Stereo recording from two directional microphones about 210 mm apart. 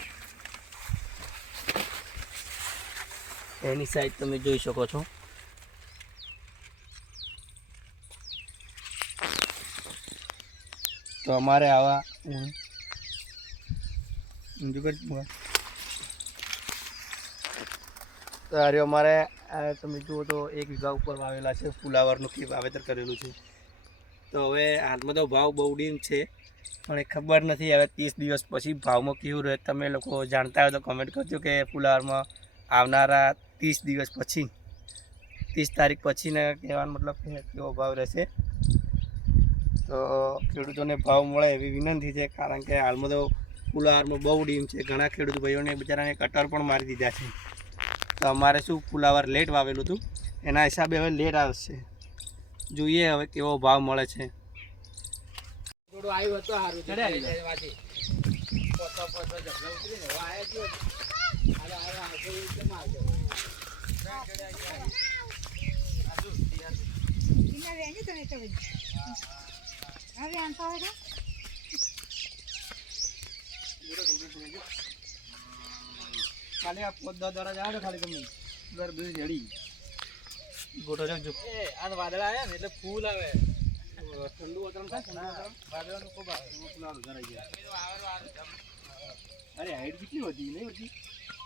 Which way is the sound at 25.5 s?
60° left (ahead or behind).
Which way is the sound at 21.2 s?
50° left (ahead or behind).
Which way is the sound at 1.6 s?
35° right (ahead or behind).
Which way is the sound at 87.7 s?
45° left (ahead or behind).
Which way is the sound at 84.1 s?
45° right (ahead or behind).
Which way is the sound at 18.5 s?
5° left (ahead or behind).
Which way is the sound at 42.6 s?
50° left (ahead or behind).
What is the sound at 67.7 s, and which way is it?
Speech, 40° right (ahead or behind).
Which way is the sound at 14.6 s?
50° right (ahead or behind).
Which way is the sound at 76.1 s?
60° left (ahead or behind).